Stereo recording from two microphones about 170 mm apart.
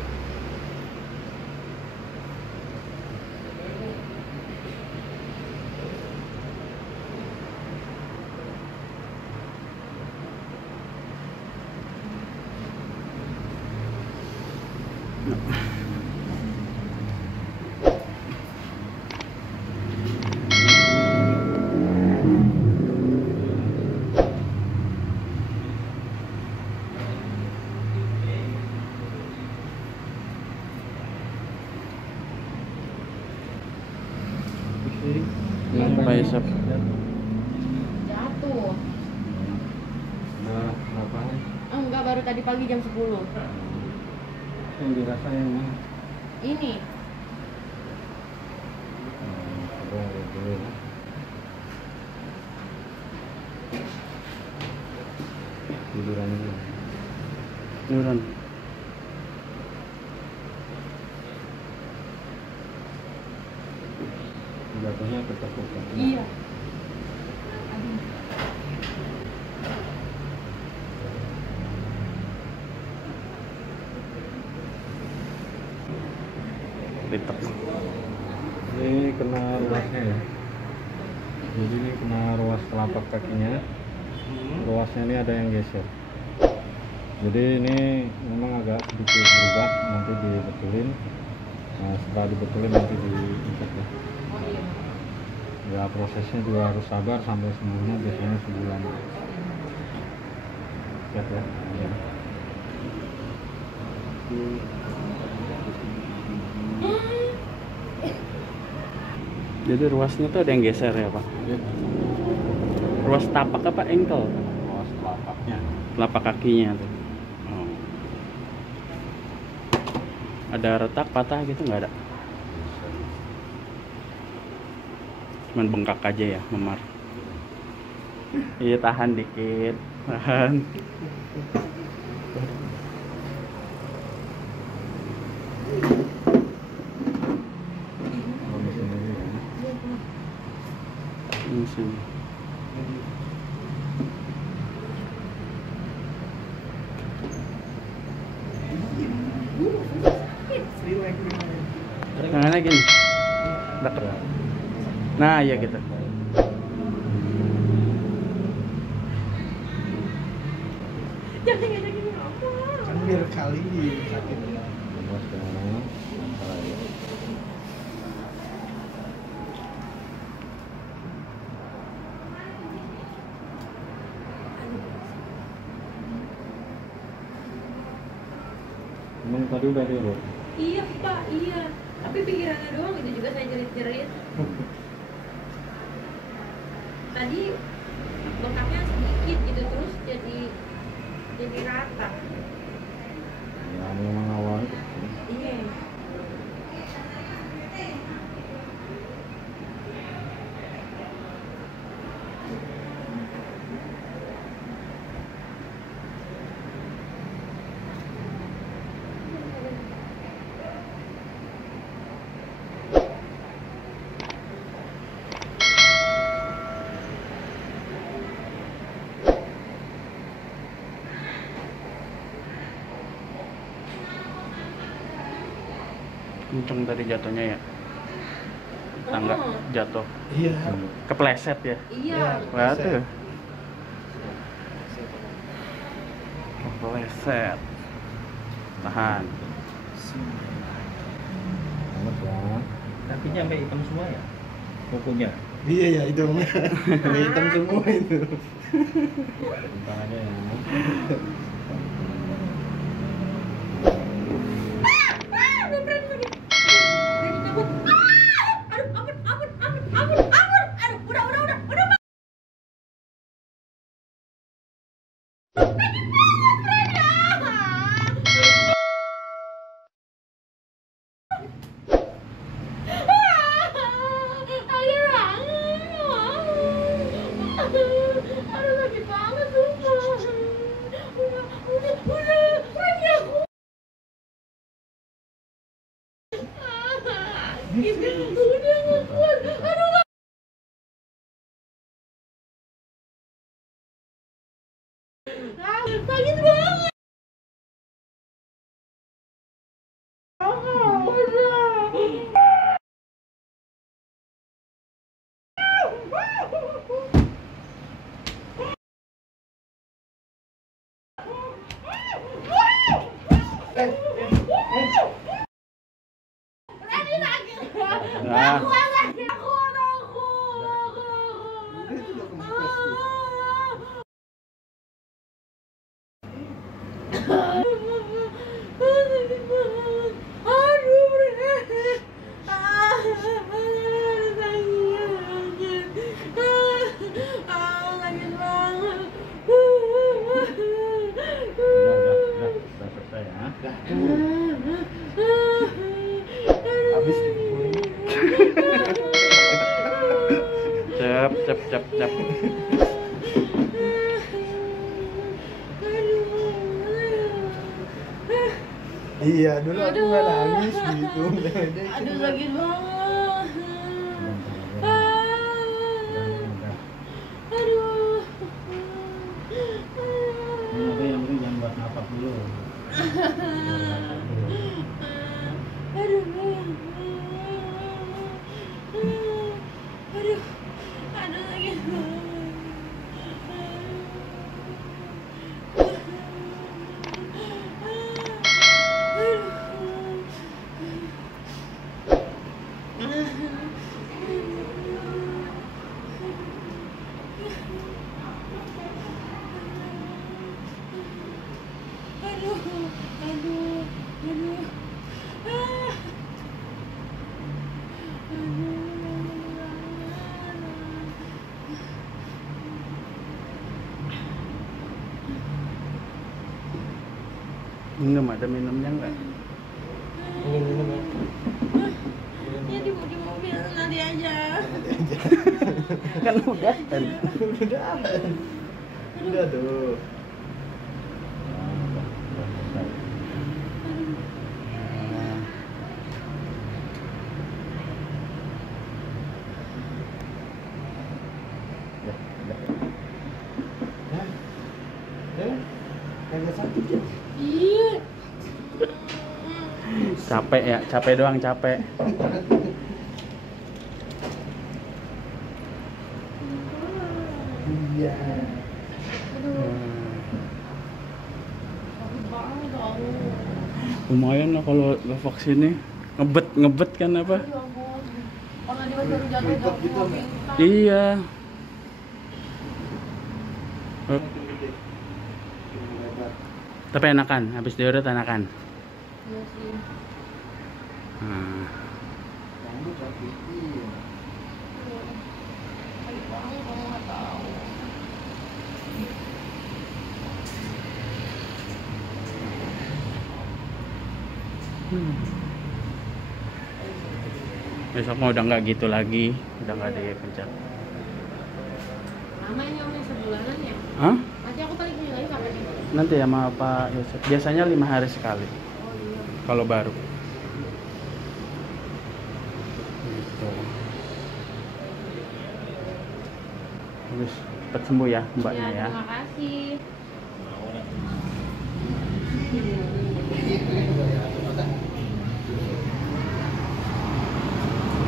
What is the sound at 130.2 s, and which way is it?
Speech, 5° left (ahead or behind).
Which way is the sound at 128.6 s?
5° left (ahead or behind).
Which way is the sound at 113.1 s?
15° left (ahead or behind).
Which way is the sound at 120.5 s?
Centre (ahead or behind).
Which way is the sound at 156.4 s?
Centre (ahead or behind).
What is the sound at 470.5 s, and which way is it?
A man's voice, 20° left (ahead or behind).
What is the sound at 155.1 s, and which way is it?
Speech, 5° left (ahead or behind).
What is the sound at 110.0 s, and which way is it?
Speech, 15° left (ahead or behind).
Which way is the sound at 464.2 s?
45° left (ahead or behind).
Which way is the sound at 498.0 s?
15° left (ahead or behind).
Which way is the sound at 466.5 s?
40° left (ahead or behind).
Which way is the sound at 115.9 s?
5° left (ahead or behind).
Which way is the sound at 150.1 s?
Centre (ahead or behind).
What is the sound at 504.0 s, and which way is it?
Speech, 10° left (ahead or behind).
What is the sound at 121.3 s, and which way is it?
Speech, 15° left (ahead or behind).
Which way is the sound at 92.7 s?
Centre (ahead or behind).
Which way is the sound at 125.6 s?
5° left (ahead or behind).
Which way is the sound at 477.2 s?
25° left (ahead or behind).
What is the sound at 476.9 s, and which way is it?
A man's voice, 15° left (ahead or behind).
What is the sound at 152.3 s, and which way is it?
Bell, centre (ahead or behind).